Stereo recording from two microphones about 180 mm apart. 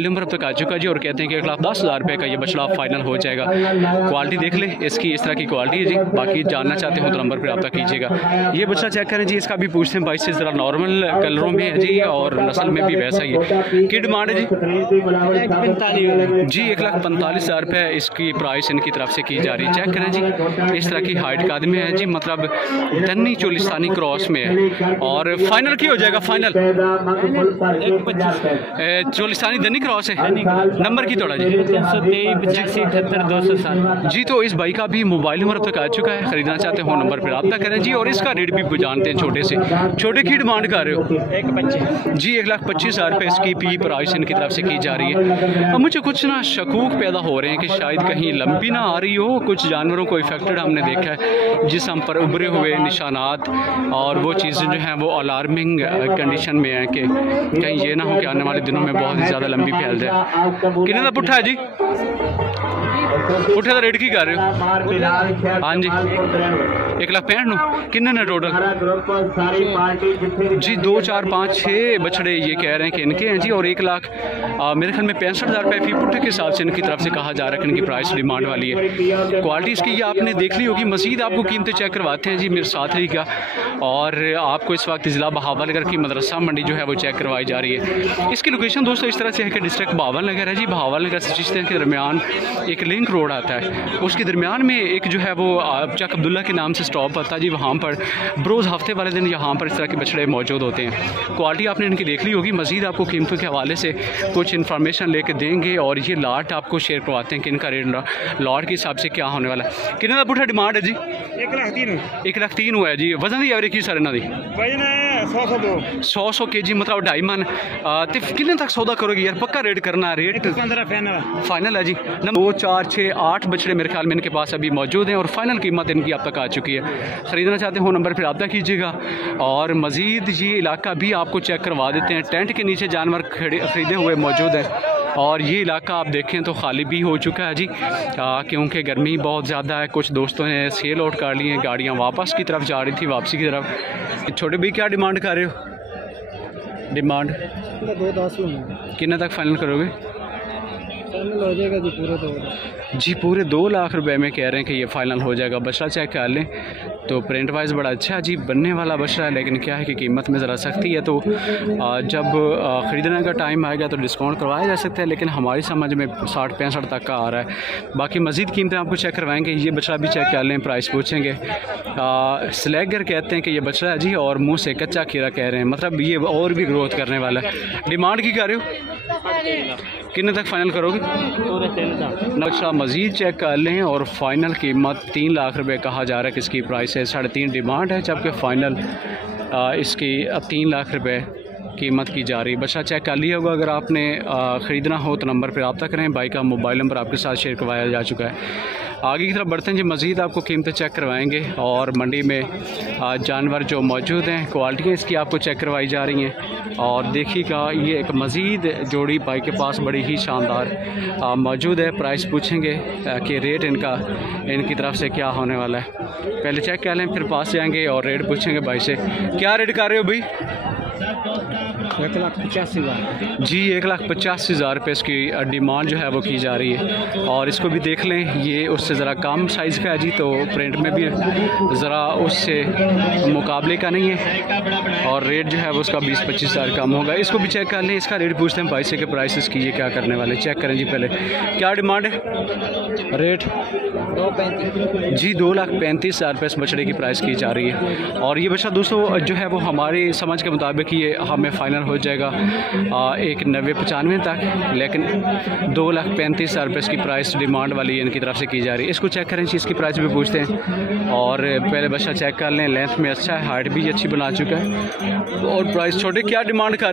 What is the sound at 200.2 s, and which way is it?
Speech, 5° right (ahead or behind).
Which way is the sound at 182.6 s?
Centre (ahead or behind).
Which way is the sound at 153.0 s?
Centre (ahead or behind).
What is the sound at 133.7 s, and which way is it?
Speech, 15° left (ahead or behind).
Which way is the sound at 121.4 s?
15° left (ahead or behind).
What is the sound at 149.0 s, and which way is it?
A man's voice, 5° right (ahead or behind).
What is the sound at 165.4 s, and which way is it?
Speech, 15° right (ahead or behind).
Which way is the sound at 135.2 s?
5° left (ahead or behind).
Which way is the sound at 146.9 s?
10° right (ahead or behind).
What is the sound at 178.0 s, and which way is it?
Speech, centre (ahead or behind).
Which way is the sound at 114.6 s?
70° left (ahead or behind).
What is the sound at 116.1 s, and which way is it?
A man's voice, 5° left (ahead or behind).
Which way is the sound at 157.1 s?
Centre (ahead or behind).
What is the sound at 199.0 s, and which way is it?
Speech, centre (ahead or behind).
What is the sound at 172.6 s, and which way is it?
Speech, 5° right (ahead or behind).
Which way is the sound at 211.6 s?
Centre (ahead or behind).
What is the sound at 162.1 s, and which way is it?
Speech, centre (ahead or behind).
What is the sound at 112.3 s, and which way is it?
A man's voice, 10° left (ahead or behind).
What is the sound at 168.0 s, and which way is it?
Speech, centre (ahead or behind).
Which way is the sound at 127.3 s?
5° left (ahead or behind).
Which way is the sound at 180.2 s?
Centre (ahead or behind).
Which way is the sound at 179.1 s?
60° left (ahead or behind).